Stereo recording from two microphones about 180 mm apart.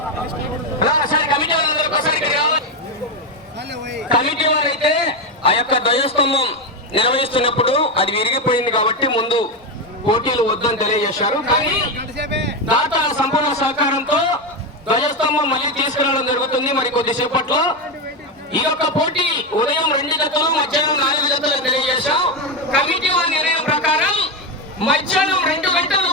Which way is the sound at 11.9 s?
70° right (ahead or behind).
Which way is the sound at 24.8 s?
30° left (ahead or behind).